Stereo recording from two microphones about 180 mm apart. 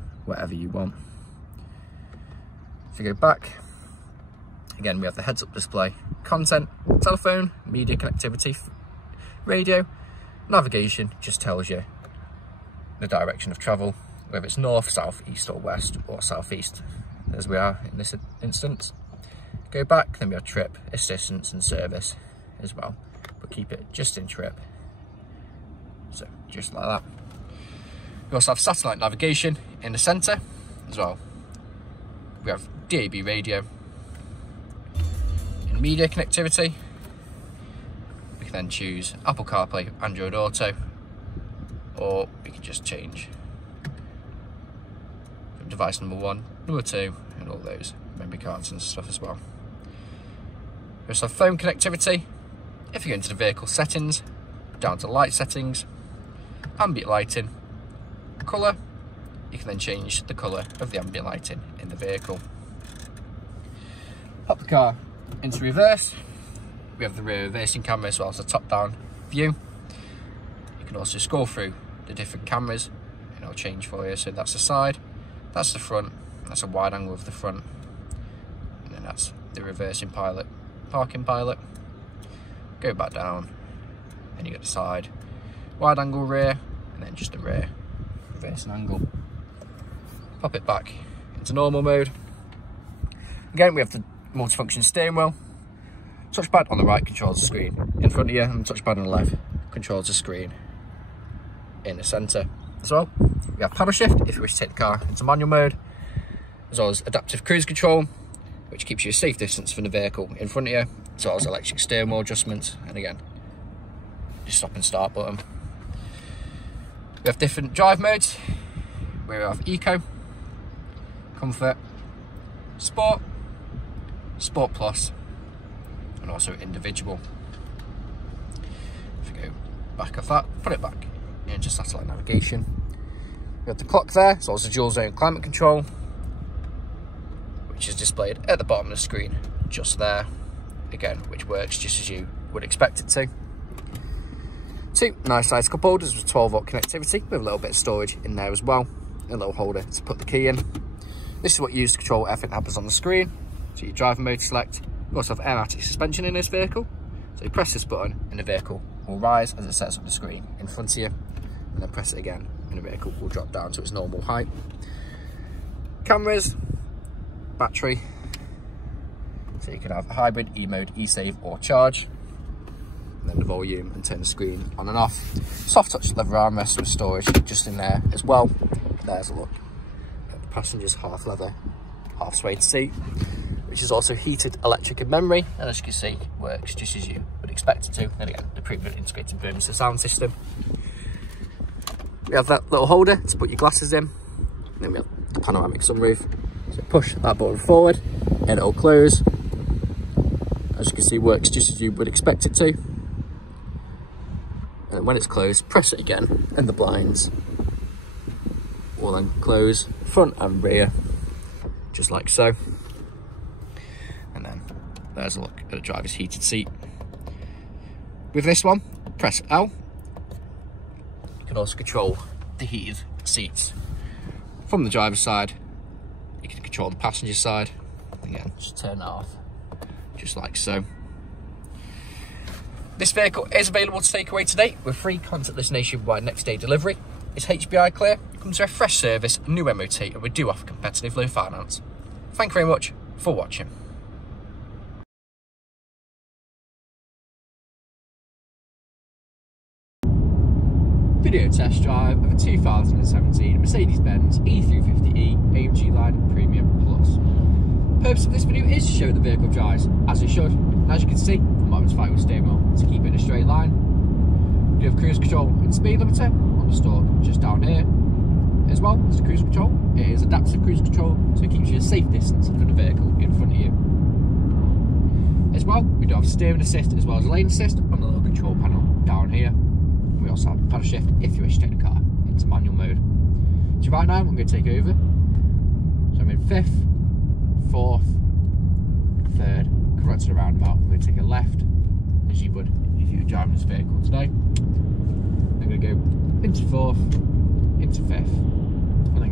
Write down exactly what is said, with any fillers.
whatever you want. If you go back, again, we have the heads-up display, content, telephone, media connectivity, radio, navigation, just tells you the direction of travel, whether it's north, south, east or west or southeast, as we are in this instance. Go back, then we have trip, assistance and service as well, but keep it just in trip, so just like that. We also have satellite navigation in the centre as well. We have D A B radio and media connectivity. We can then choose Apple CarPlay, Android Auto, or we can just change from device number one, number two, and all those memory cards and stuff as well. We also have phone connectivity. If you go into the vehicle settings, down to light settings, ambient lighting, colour, you can then change the colour of the ambient lighting in the vehicle. Pop the car into reverse. We have the rear reversing camera as well as a top-down view. You can also scroll through the different cameras and it'll change for you. So that's the side, that's the front, that's a wide angle of the front, and then that's the reversing pilot, parking pilot. Go back down, and you get the side, wide angle rear, and then just the rear reversing angle. Pop it back into normal mode. Again, we have the multifunction steering wheel. Touchpad on the right controls the screen in front of you, and the touchpad on the left controls the screen in the centre as well. We have paddle shift if you wish to take the car into manual mode, as well as adaptive cruise control, which keeps you a safe distance from the vehicle in front of you, as well as electric steering wheel adjustments, and again, your stop and start button. We have different drive modes. We have Eco, Comfort, Sport, Sport Plus, and also Individual. If you go back off that, put it back into satellite navigation. We have the clock there, so it's a dual zone climate control, which is displayed at the bottom of the screen, just there. Again, which works just as you would expect it to. Two nice size cup holders with twelve volt connectivity, with a little bit of storage in there as well. A little holder to put the key in. This is what you use to control everything that happens on the screen. So your driver mode select. We also have air-matic suspension in this vehicle. So you press this button and the vehicle will rise as it sets up the screen in front of you. And then press it again and the vehicle will drop down to its normal height. Cameras, battery. So you can have hybrid, E-mode, E-save or charge. And then the volume and turn the screen on and off. Soft touch leather armrest with storage just in there as well. There's a look at the passenger's half leather, half suede seat, which is also heated electric and memory, and as you can see, works just as you would expect it to. And again, the premium integrated Burmester sound system. We have that little holder to put your glasses in. And then we have the panoramic sunroof. So push that button forward and it'll close. As you can see, works just as you would expect it to. And when it's closed, press it again and the blinds will then close front and rear, just like so. And then there's a look at the driver's heated seat. With this one, press L. You can also control the heated seats. From the driver's side, you can control the passenger side. Again, just turn that off, just like so. This vehicle is available to take away today with free contactless nationwide next day delivery. It's H B I clear, comes with a fresh service, new M O T, and we do offer competitive low finance. Thank you very much for watching. Video test drive of a two thousand seventeen Mercedes-Benz E three fifty E A M G Line Premium Plus. The purpose of this video is to show the vehicle drives as it should. And as you can see, I'm having to fight with steering wheel to keep it in a straight line. We have cruise control and speed limiter on the stalk just down here. As well as the cruise control, it is adaptive cruise control, so it keeps you a safe distance from the vehicle in front of you. As well, we do have steering assist as well as lane assist on the little control panel down here. We also have paddle shift if you wish to take the car into manual mode. So right now I'm going to take over. So I'm in fifth, fourth, third, come to the roundabout. I'm going to take a left, as you would if you were driving this vehicle today. I'm going to go into fourth, into fifth,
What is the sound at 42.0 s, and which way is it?
A man's voice, centre (ahead or behind).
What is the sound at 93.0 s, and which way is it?
Speech, 15° left (ahead or behind).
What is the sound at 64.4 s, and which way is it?
Speech, 20° right (ahead or behind).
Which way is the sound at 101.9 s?
Centre (ahead or behind).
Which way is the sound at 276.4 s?
Centre (ahead or behind).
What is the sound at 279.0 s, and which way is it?
Vehicle, centre (ahead or behind).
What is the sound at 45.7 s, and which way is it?
Speech, centre (ahead or behind).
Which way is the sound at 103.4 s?
15° left (ahead or behind).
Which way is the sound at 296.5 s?
Centre (ahead or behind).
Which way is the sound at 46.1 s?
Centre (ahead or behind).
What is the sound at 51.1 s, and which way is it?
Speech, centre (ahead or behind).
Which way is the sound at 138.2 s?
5° left (ahead or behind).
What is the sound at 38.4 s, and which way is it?
A man's voice, centre (ahead or behind).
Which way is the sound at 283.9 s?
Centre (ahead or behind).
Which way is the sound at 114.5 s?
Centre (ahead or behind).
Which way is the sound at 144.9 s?
15° left (ahead or behind).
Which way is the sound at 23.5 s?
10° left (ahead or behind).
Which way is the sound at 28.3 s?
Centre (ahead or behind).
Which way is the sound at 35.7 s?
Centre (ahead or behind).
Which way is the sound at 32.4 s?
Centre (ahead or behind).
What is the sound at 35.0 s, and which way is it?
Music, 70° left (ahead or behind).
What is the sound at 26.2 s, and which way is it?
Speech, 15° left (ahead or behind).